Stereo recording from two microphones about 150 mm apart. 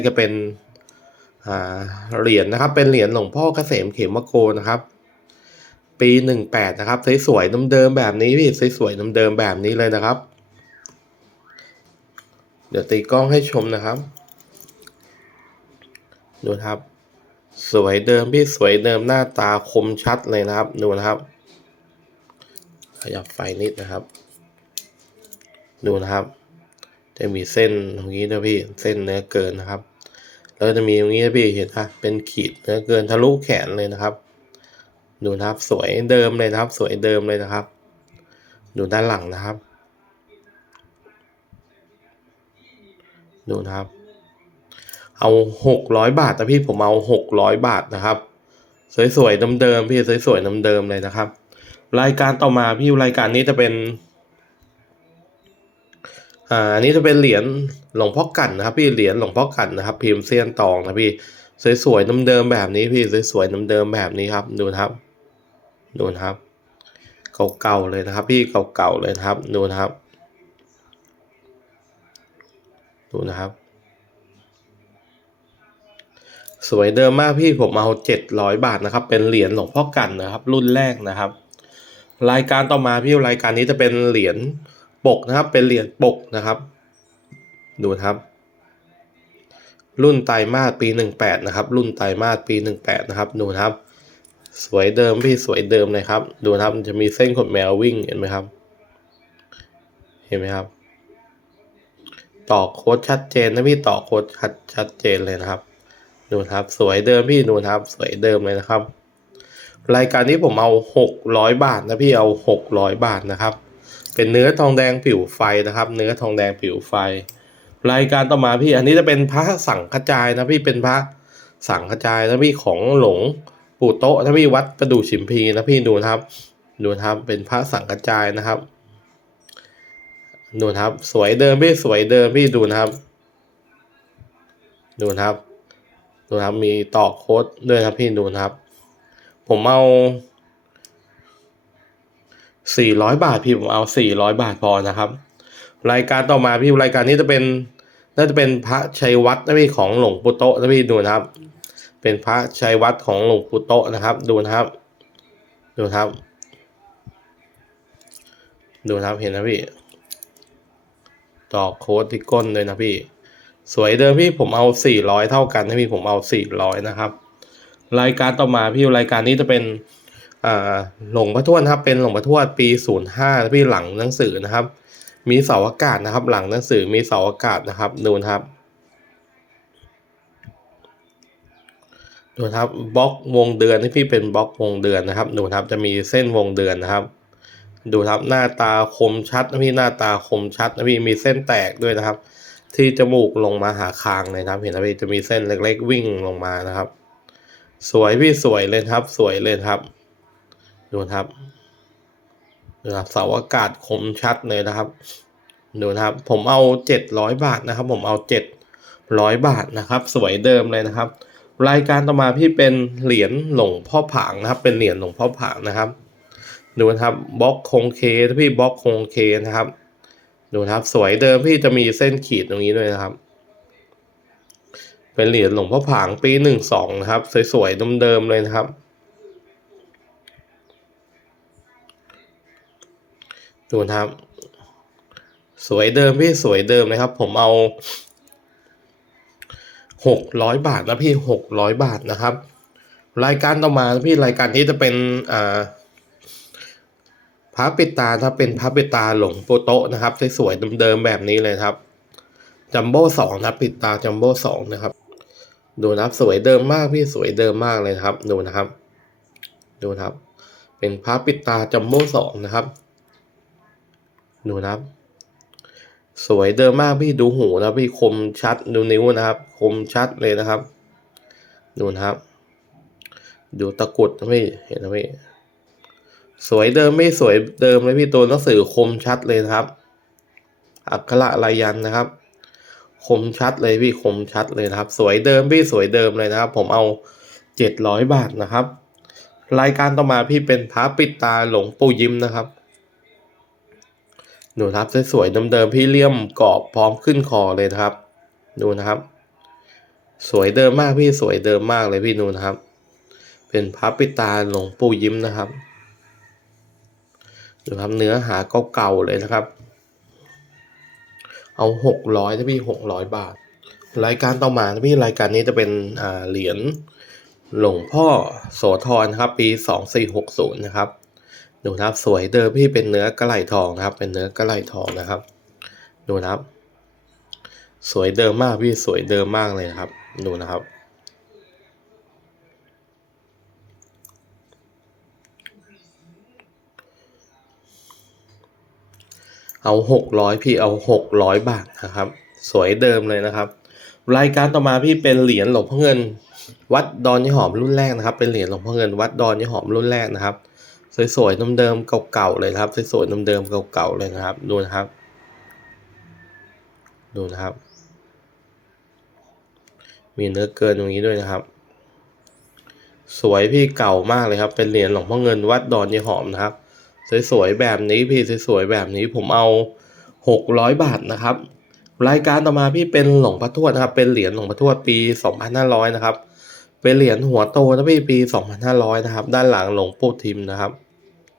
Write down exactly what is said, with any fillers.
จะเป็นเหรียญนะครับเป็นเหรียญหลวงพ่อเกษมเขมโกนะครับปีหนึ่งแปดนะครับสวยๆเดิมๆแบบนี้พี่สวยๆเดิมๆแบบนี้เลยนะครับเดี๋ยวตีกล้องให้ชมนะครับดูครับสวยเดิมพี่สวยเดิมหน้าตาคมชัดเลยนะครับดูนะครับขยับไฟนิดนะครับดูนะครับจะมีเส้นตรงนี้นะพี่เส้นเนื้อเกินนะครับแล้วจะมีตรงนี้นะพี่เห็นป่ะเป็นขีดเนื้อเกินทะลุแขนเลยนะครับดูนะครับสวยเดิมเลยนะครับสวยเดิมเลยนะครับดูด้านหลังนะครับดูนะครับเอาหกร้อยบาทนะพี่ผมเอาหกร้อยบาทนะครับสวยๆเดิมๆพี่สวยๆเดิมๆเลยนะครับรายการต่อมาพี่รายการนี้จะเป็นอ่าอันนี้จะเป็นเหรียญหลวงพ่อกั่นนะครับพี่เหรียญหลวงพ่อกั่นนะครับพิมพ์เซียนตองนะพี่สวยๆเดิมๆแบบนี้พี่สวยๆเดิมๆแบบนี้ครับดูนะครับดูนะครับเก่าๆเลยนะครับพี่เก่าๆเลยนะครับดูนะครับดูนะครับสวยเดิมมากพี่ผมเอาเจ็ดร้อยบาทนะครับเป็นเหรียญหลวงพ่อกั่นนะครับรุ่นแรกนะครับรายการต่อมาพี่รายการนี้จะเป็นเหรียญปกนะครับเป็นเหรียญปกนะครับดูครับรุ่นไตรมาสปีหนึ่งแปดนะครับรุ่นไตรมาสปีหนึ่งแปดนะครับดูครับสวยเดิมพี่สวยเดิมเลยครับดูครับมันจะมีเส้นขนแมววิ่งเห็นไหมครับเห็นไหมครับต่อโค้ดชัดเจนนะพี่ต่อโค้ดชัดชัดเจนเลยนะครับดูครับสวยเดิมพี่ดูครับสวยเดิมเลยนะครับรายการนี้ผมเอาหกร้อยบาทนะพี่เอาหกร้อยบาทนะครับเป็นเนื้อทองแดงผิวไฟนะครับเนื้อทองแดงผิวไฟรายการต่อมาพี่อันนี้จะเป็นพระสังฆจายนะพี่เป็นพระสังฆจายนะพี่ของหลวงปู่โตนะพี่วัดประดู่ฉิมพีนะพี่ดูครับดูครับเป็นพระสังฆจายนะครับดูครับสวยเดิมพี่สวยเดิมพี่ดูนะครับดูครับดูครับมีต่อโค้ดด้วยครับพี่ดูนะครับผมเอาสี่ร้อยบาทพี่ผมเอาสี่ร้อยบาทพอนะครับรายการต่อมาพี่รายการนี้จะเป็นน่าจะเป็นพระชัยวัฒน์นะพี่ของหลวงปู่โตนะพี่ดูนะครับเป็นพระชัยวัฒน์ของหลวงปู่โตนะครับดูนะครับดูครับดูครับเห็นนะพี่ต่อโค้ดที่ก้นเลยนะพี่สวยเดิมพี่ผมเอาสี่ร้อยเท่ากันนะพี่ผมเอาสี่ร้อยนะครับรายการต่อมาพี่รายการนี้จะเป็นอ่าหลวงพ่อทวดครับเป็นหลวงพ่อทวดปีศูนย์ห้าพี่หลังหนังสือนะครับมีเสาอากาศนะครับหลังหนังสือมีเสาอากาศนะครับดูนะครับดูครับบล็อกวงเดือนที่พี่เป็นบล็อกวงเดือนนะครับดูครับจะมีเส้นวงเดือนนะครับดูครับหน้าตาคมชัดนะพี่หน้าตาคมชัดนะพี่มีเส้นแตกด้วยนะครับที่จมูกลงมาหาคางเลยครับเห็นไหมพี่จะมีเส้นเล็กๆวิ่งลงมานะครับสวยพี่สวยเลยครับสวยเลยครับดูครับ นะครับเสาอากาศคมชัดเลยนะครับดูนะครับผมเอาเจ็ดร้อยบาทนะครับผมเอาเจ็ดร้อยบาทนะครับสวยเดิมเลยนะครับรายการต่อมาพี่เป็นเหรียญหลวงพ่อผางนะครับเป็นเหรียญหลวงพ่อผางนะครับดูนะครับบล็อกคงเคพี่บล็อกคงเคนะครับดูนะครับสวยเดิมพี่จะมีเส้นขีดตรงนี้ด้วยนะครับเป็นเหรียญหลวงพ่อผางปีหนึ่งสองนะครับสวยๆเดิมๆเลยนะครับดูนะครับสวยเดิมพี่สวยเดิมนะครับผมเอาหกร้อยบาทนะพี่หกร้อยบาทนะครับรายการต่อมาพี่รายการนี้จะเป็นอ่าพระปิดตาถ้าเป็นพระปิดตาหลวงปู่โตนะครับสวยๆเดิมๆแบบนี้เลยครับจัมโบ้สองนะปิดตาจัมโบ้สองนะครับดูนะครับสวยเดิมมากพี่สวยเดิมมากเลยครับดูนะครับดูนะครับเป็นพระปิดตาจัมโบ้สองนะครับดูนะครับสวยเดิมมากพี่ดูหูนะพี่คมชัดดูนิ้วนะครับคมชัดเลยนะครับดูนะครับดูตะกุดนะพี่เห็นไหมพี่สวยเดิมไม่สวยเดิมเลยพี่ตัวหนังสือคมชัดเลยนะครับอักขระลายยันนะครับคมชัดเลยพี่คมชัดเลยนะครับสวยเดิมพี่สวยเดิมเลยนะครับผมเอาเจ็ดร้อยบาทนะครับรายการต่อมาพี่เป็นพระปิดตาหลวงปู่ยิ้มนะครับดูครับสวยๆเดิมๆพี่เลี่ยมกรอบพร้อมขึ้นคอเลยนะครับดูนะครับสวยเดิมมากพี่สวยเดิมมากเลยพี่ดูนะครับเป็นพระปิดตาหลวงปู่ยิ้มนะครับดูครับเนื้อหาเก่าๆเลยนะครับเอาหกร้อยนะพี่หกร้อยบาทรายการต่อมานะพี่รายการนี้จะเป็นอ่าเหรียญหลวงพ่อโสธรครับปีสองสี่หกศูนย์นะครับดูนะครับสวยเดิมพี่เป็นเนื้อกระไหล่ทองนะครับเป็นเนื้อกระไหล่ทองนะครับดูนะครับสวยเดิมมากพี่สวยเดิมมากเลยครับดูนะครับเอาหกร้อยพี่เอาหกร้อยบาทนะครับสวยเดิมเลยนะครับรายการต่อมาพี่เป็นเหรียญหลวงพ่อเงินวัดดอนยายหอมรุ่นแรกนะครับเป็นเหรียญหลวงพ่อเงินวัดดอนยายหอมรุ่นแรกนะครับสวยๆเดิมๆเก่าๆเลยครับสวยๆเดิมๆเก่าๆเลยนะครับดูนะครับดูนะครับมีเนื้อเกินตรงนี้ด้วยนะครับสวยพี่เก่ามากเลยครับเป็นเหรียญหลวงพ่อเงินวัดดอนยายหอมนะครับสวยๆแบบนี้พี่สวยๆแบบนี้ผมเอาหกร้อยบาทนะครับรายการต่อมาพี่เป็นหลวงพ่อทวดนะครับเป็นเหรียญหลวงพ่อทวดปีสองพันห้าร้อยนะครับเป็นเหรียญหัวโตนะพี่ปีสองพันห้าร้อยนะครับด้านหลังหลวงปู่ทิมนะครับ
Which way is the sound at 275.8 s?
15° left (ahead or behind).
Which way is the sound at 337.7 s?
Centre (ahead or behind).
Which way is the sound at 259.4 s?
20° left (ahead or behind).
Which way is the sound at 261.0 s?
20° left (ahead or behind).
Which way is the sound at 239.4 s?
15° left (ahead or behind).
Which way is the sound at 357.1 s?
15° left (ahead or behind).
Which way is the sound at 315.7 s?
5° left (ahead or behind).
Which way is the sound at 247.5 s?
15° left (ahead or behind).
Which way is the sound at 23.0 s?
15° left (ahead or behind).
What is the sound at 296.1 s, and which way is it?
Speech, 5° left (ahead or behind).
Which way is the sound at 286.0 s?
15° left (ahead or behind).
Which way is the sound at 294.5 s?
15° left (ahead or behind).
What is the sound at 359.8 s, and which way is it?
Speech, 20° left (ahead or behind).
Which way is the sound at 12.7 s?
20° left (ahead or behind).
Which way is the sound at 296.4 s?
15° left (ahead or behind).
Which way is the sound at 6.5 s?
15° left (ahead or behind).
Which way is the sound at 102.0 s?
15° left (ahead or behind).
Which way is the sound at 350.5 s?
15° left (ahead or behind).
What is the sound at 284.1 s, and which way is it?
Speech, 5° left (ahead or behind).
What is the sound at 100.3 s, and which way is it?
Speech, 15° left (ahead or behind).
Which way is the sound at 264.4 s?
15° left (ahead or behind).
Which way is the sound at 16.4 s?
15° left (ahead or behind).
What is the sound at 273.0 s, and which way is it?
Speech, 15° left (ahead or behind).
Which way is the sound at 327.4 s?
15° left (ahead or behind).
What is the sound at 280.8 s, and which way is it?
Speech, 15° left (ahead or behind).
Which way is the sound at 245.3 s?
15° left (ahead or behind).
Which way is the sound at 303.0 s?
15° left (ahead or behind).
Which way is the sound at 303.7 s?
20° left (ahead or behind).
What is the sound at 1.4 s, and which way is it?
Speech, 15° left (ahead or behind).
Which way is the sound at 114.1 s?
15° left (ahead or behind).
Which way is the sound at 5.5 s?
15° left (ahead or behind).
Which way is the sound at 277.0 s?
15° left (ahead or behind).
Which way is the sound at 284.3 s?
20° left (ahead or behind).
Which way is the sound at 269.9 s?
15° left (ahead or behind).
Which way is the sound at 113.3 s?
15° left (ahead or behind).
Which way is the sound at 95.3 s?
15° left (ahead or behind).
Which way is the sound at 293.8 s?
15° left (ahead or behind).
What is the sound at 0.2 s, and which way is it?
Speech, 10° left (ahead or behind).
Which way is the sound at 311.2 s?
15° left (ahead or behind).